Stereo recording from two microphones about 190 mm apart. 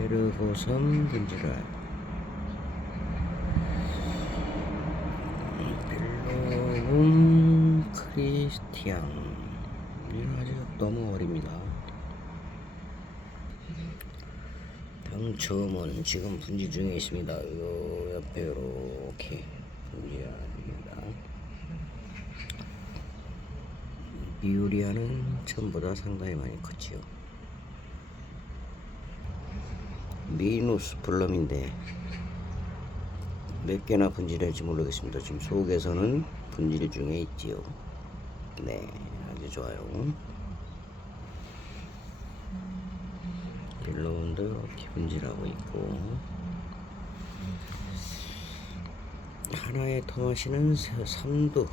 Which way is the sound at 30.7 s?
15° left (ahead or behind).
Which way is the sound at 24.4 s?
30° left (ahead or behind).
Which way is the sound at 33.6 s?
15° left (ahead or behind).